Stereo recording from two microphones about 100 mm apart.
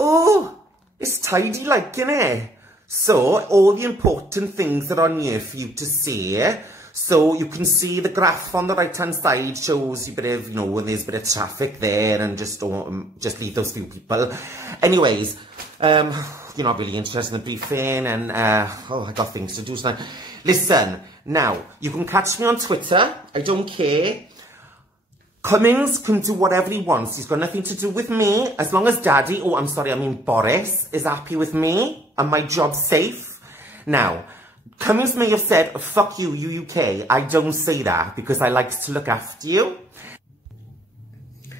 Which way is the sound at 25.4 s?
25° right (ahead or behind).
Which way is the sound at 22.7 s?
55° right (ahead or behind).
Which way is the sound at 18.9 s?
55° right (ahead or behind).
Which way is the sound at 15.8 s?
60° right (ahead or behind).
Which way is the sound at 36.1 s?
40° right (ahead or behind).